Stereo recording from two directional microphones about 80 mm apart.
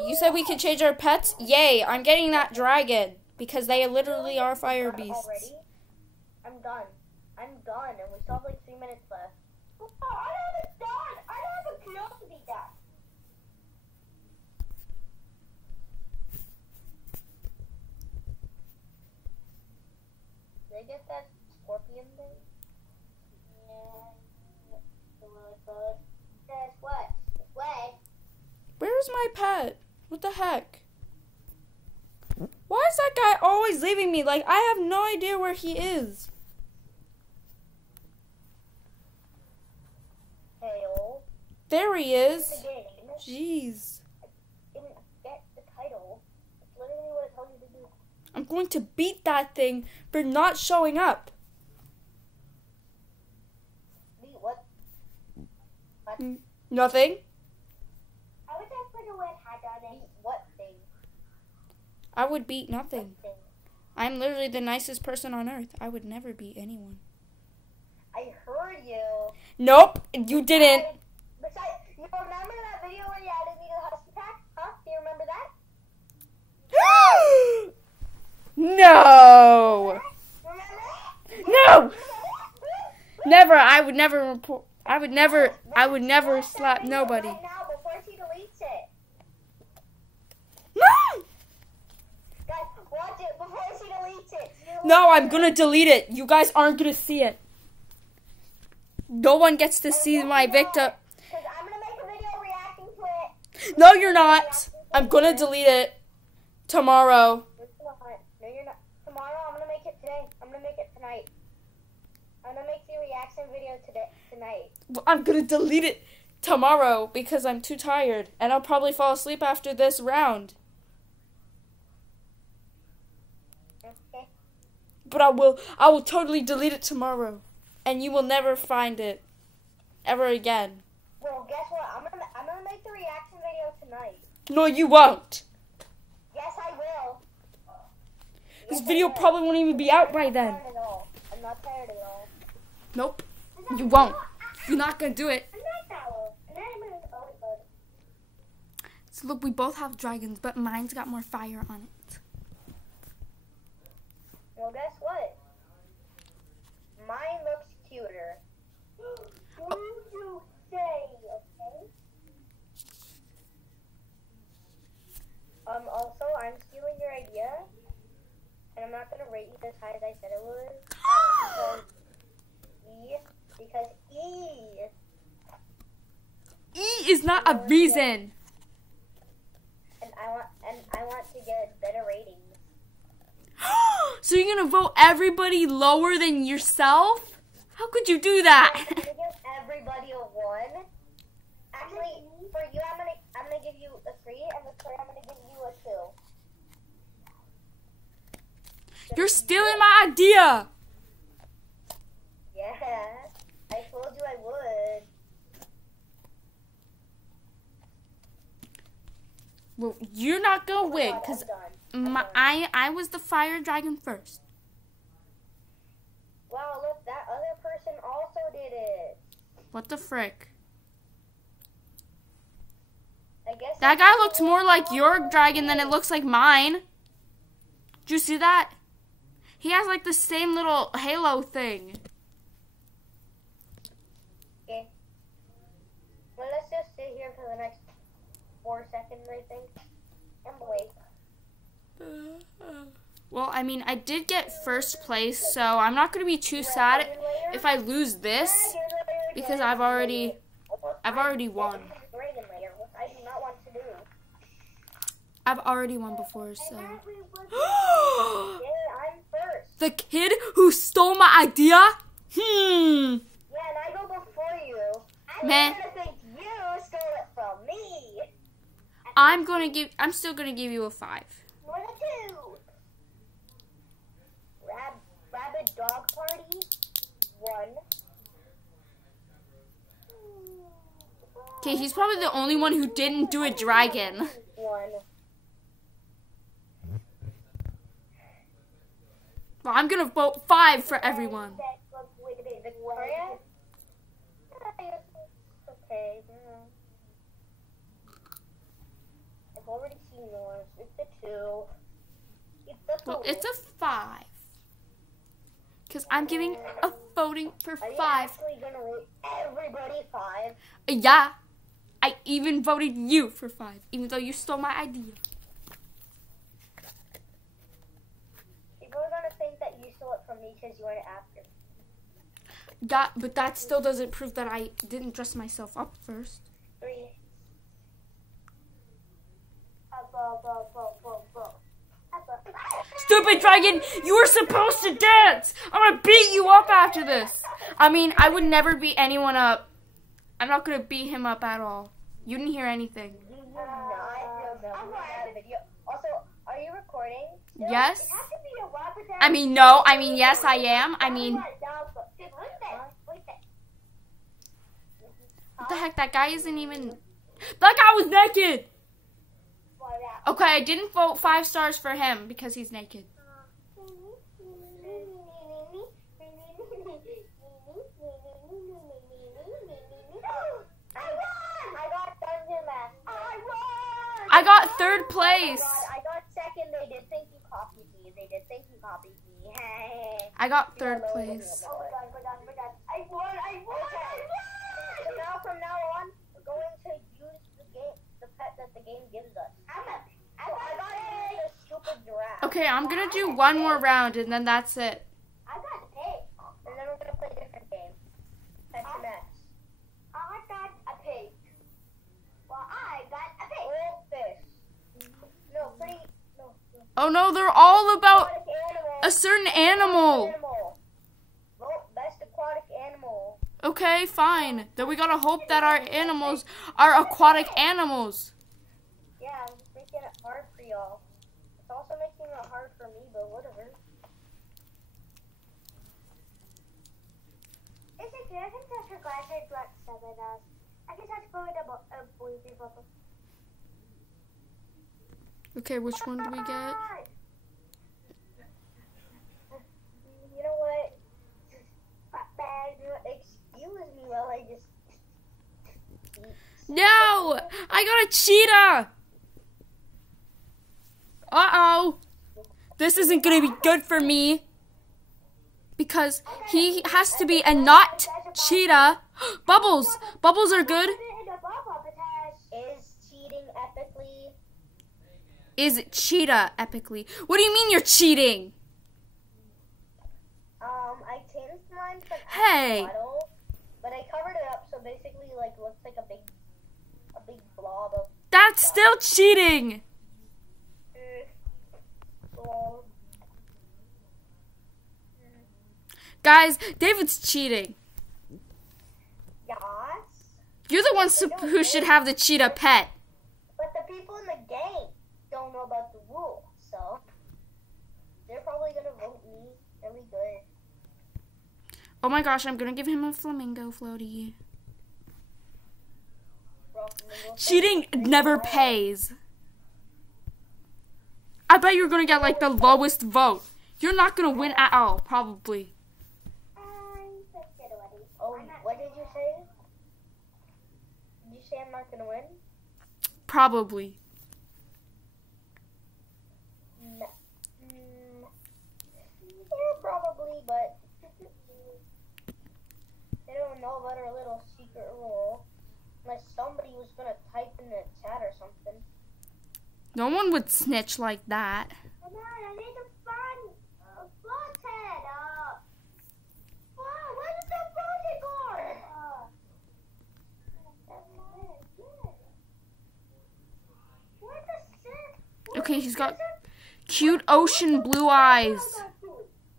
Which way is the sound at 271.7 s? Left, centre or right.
Centre.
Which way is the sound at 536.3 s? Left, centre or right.
Centre.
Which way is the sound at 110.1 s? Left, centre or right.
Centre.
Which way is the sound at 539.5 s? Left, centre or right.
Centre.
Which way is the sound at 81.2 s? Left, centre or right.
Centre.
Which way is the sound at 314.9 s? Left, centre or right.
Centre.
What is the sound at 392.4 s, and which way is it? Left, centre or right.
A woman's voice, centre.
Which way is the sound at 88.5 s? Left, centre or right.
Centre.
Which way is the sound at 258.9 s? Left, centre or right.
Centre.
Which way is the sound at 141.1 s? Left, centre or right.
Centre.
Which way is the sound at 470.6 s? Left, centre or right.
Centre.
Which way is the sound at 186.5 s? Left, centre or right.
Centre.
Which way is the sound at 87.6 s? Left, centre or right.
Centre.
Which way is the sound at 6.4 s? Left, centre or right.
Centre.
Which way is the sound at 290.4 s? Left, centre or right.
Centre.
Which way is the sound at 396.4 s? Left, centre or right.
Centre.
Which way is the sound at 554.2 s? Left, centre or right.
Centre.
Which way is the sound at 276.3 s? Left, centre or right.
Centre.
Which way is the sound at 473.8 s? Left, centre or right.
Centre.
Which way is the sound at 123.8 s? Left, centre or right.
Centre.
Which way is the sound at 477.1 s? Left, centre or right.
Centre.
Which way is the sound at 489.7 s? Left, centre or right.
Centre.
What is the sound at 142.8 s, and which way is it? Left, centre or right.
A woman's voice, centre.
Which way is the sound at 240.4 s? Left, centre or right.
Centre.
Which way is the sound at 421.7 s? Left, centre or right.
Centre.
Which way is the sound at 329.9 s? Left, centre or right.
Centre.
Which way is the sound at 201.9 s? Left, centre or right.
Centre.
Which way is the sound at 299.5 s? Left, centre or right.
Centre.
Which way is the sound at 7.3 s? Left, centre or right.
Centre.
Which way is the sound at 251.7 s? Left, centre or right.
Centre.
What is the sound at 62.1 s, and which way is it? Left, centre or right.
A woman's voice, centre.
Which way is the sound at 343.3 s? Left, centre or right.
Centre.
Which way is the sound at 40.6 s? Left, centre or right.
Centre.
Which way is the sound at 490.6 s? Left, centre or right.
Centre.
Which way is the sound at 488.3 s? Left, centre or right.
Left.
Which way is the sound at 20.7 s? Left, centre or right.
Centre.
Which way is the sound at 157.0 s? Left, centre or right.
Centre.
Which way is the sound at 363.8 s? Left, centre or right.
Centre.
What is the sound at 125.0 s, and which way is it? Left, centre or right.
A woman's voice, centre.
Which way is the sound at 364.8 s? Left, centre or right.
Centre.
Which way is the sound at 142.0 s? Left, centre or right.
Centre.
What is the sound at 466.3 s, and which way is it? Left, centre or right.
A woman's voice, centre.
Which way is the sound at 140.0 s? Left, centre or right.
Centre.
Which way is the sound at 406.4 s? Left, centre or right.
Centre.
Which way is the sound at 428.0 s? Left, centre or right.
Centre.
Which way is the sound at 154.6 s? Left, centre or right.
Centre.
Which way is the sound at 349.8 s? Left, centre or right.
Centre.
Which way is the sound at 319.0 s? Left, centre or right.
Centre.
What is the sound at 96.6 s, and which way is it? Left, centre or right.
A woman's voice, centre.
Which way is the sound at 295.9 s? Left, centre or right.
Centre.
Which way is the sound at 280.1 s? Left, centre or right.
Centre.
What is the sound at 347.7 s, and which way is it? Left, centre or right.
A woman's voice, centre.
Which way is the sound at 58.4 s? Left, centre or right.
Centre.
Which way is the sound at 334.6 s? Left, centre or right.
Centre.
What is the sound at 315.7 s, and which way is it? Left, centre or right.
Walk, centre.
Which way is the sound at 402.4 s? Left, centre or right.
Centre.